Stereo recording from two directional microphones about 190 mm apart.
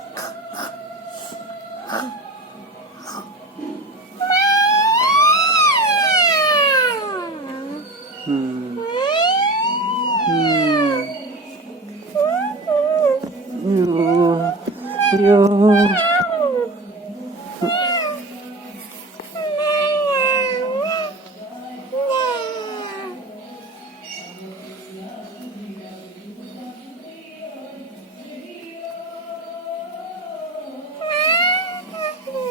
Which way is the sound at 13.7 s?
20° right (ahead or behind).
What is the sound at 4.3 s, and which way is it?
Music, 15° left (ahead or behind).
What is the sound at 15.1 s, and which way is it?
Cat, 15° right (ahead or behind).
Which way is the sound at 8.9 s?
20° left (ahead or behind).